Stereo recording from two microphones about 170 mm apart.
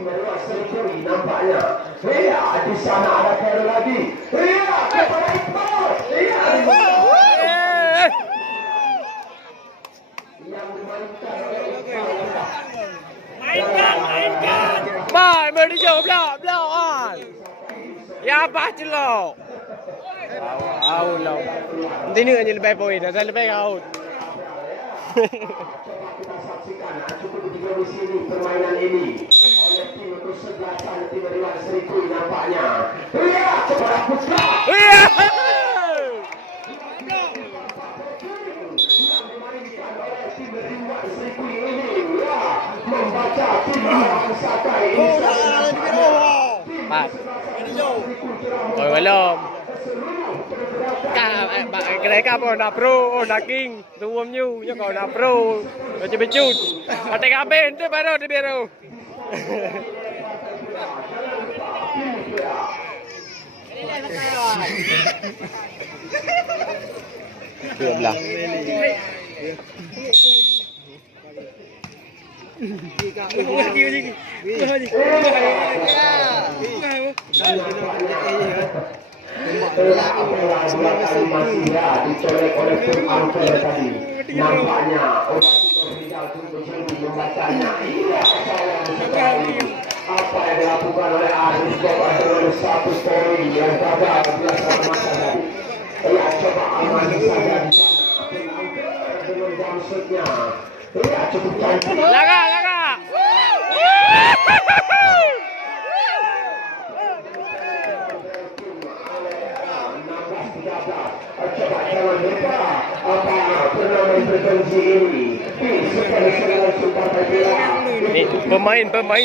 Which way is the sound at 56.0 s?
Centre (ahead or behind).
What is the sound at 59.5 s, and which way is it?
Speech, 15° right (ahead or behind).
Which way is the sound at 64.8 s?
60° right (ahead or behind).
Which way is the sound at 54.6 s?
20° left (ahead or behind).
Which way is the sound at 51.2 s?
35° left (ahead or behind).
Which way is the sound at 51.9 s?
15° left (ahead or behind).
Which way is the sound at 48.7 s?
25° left (ahead or behind).